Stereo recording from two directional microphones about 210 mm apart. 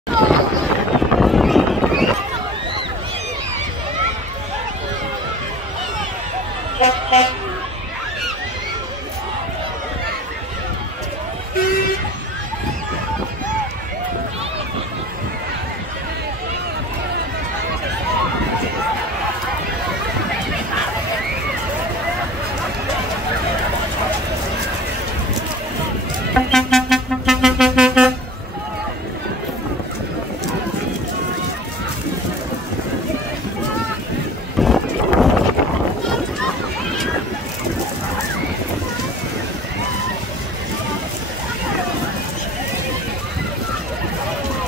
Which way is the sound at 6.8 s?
30° left (ahead or behind).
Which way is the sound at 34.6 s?
Centre (ahead or behind).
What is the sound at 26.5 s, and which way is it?
Music, centre (ahead or behind).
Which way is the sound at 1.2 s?
Centre (ahead or behind).